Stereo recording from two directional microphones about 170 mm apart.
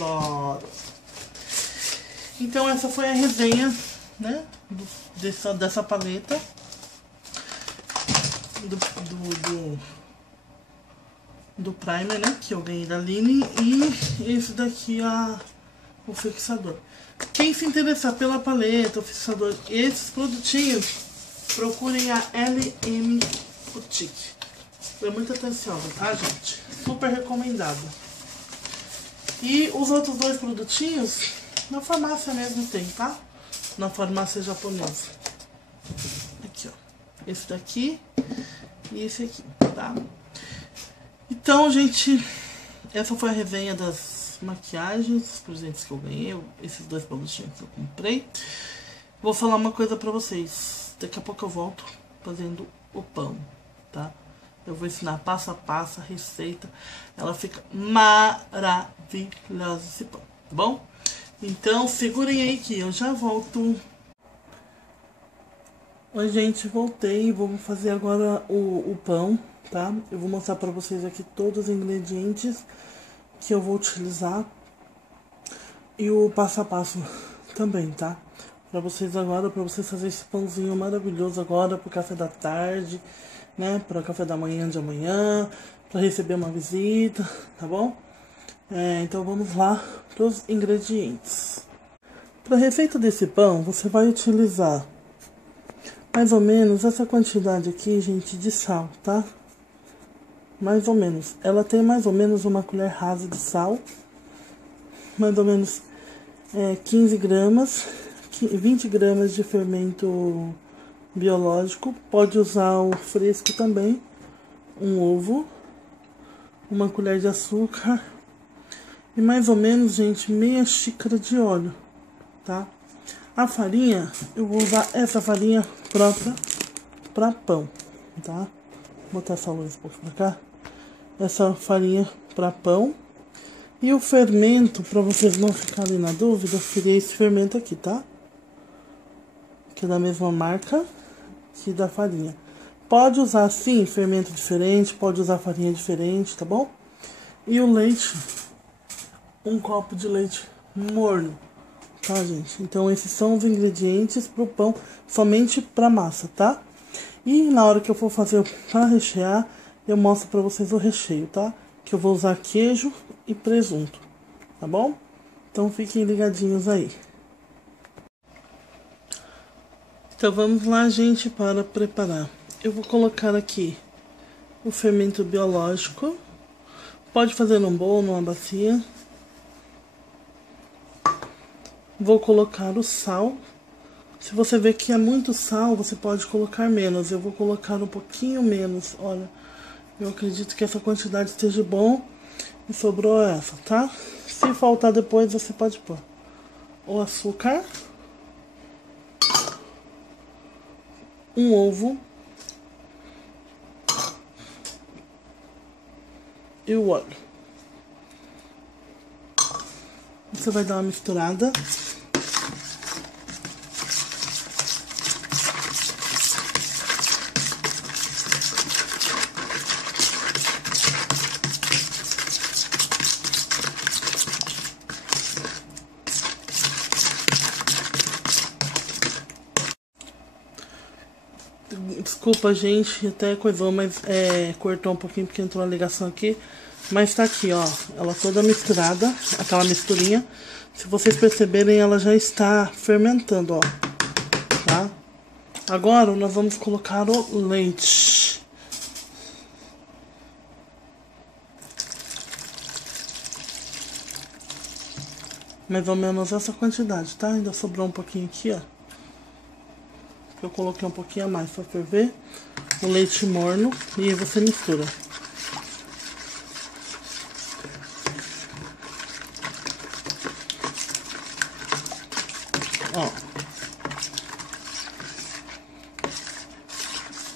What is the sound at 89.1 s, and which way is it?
Speech, 10° right (ahead or behind).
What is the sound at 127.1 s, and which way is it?
Speech, 15° right (ahead or behind).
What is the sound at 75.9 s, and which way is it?
Speech, 20° right (ahead or behind).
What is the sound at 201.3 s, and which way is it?
Speech, 10° right (ahead or behind).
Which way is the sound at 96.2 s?
20° right (ahead or behind).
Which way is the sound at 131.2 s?
25° right (ahead or behind).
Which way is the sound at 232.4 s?
5° right (ahead or behind).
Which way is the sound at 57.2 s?
5° right (ahead or behind).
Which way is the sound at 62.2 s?
5° right (ahead or behind).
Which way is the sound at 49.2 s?
Centre (ahead or behind).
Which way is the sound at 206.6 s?
10° right (ahead or behind).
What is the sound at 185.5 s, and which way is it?
Speech, 10° right (ahead or behind).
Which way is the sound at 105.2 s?
15° right (ahead or behind).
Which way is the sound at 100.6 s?
10° right (ahead or behind).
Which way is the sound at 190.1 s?
5° right (ahead or behind).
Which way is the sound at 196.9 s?
10° right (ahead or behind).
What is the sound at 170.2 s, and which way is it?
Speech, 10° right (ahead or behind).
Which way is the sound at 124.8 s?
20° right (ahead or behind).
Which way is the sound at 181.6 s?
Centre (ahead or behind).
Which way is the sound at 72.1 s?
20° right (ahead or behind).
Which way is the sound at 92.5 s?
15° right (ahead or behind).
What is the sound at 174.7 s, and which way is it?
Speech, 5° right (ahead or behind).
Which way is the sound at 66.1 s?
15° right (ahead or behind).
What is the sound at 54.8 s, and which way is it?
Speech, 5° right (ahead or behind).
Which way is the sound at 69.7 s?
15° right (ahead or behind).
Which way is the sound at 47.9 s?
5° right (ahead or behind).